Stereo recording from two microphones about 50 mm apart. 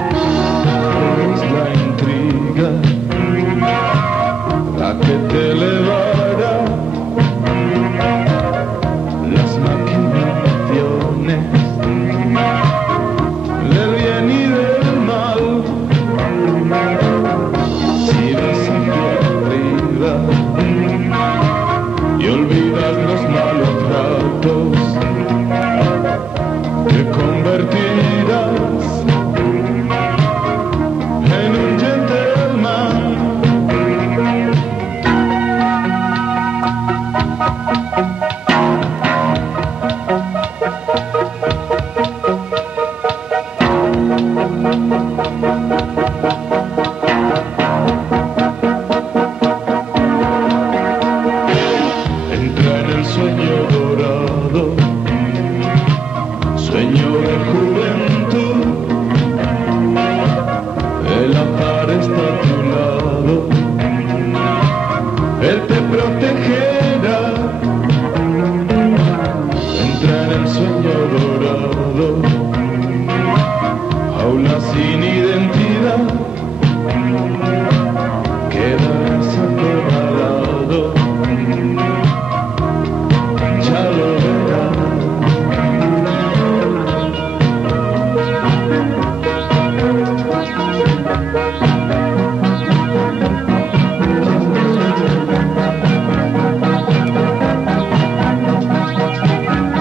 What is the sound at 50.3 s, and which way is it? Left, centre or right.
Music, centre.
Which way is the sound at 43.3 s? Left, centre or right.
Centre.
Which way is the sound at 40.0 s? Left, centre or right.
Right.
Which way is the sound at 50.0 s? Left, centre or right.
Right.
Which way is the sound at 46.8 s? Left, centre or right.
Right.